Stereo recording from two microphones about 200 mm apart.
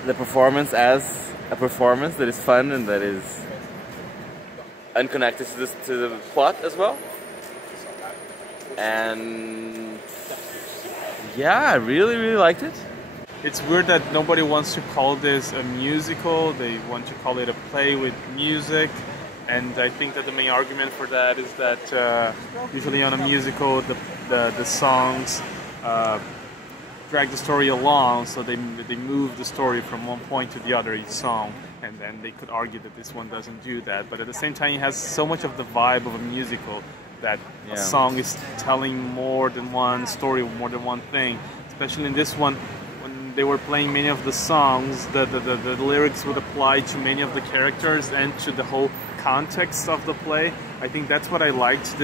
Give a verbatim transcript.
the performance as a performance that is fun and that is unconnected to, this, to the plot as well. And yeah, I really, really liked it. It's weird that nobody wants to call this a musical. They want to call it a play with music. And I think that the main argument for that is that uh, usually on a musical, the, the, the songs uh, drag the story along, so they, they move the story from one point to the other each song. And then they could argue that this one doesn't do that. But at the same time, it has so much of the vibe of a musical that yeah. a song is telling more than one story, more than one thing. Especially in this one, when they were playing many of the songs, the, the, the, the lyrics would apply to many of the characters and to the whole context of the play. I think that's what I liked.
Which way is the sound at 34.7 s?
20° left (ahead or behind).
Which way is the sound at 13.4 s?
20° left (ahead or behind).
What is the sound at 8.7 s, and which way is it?
Speech, 5° right (ahead or behind).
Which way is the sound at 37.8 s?
20° left (ahead or behind).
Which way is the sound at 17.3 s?
20° left (ahead or behind).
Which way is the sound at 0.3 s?
5° right (ahead or behind).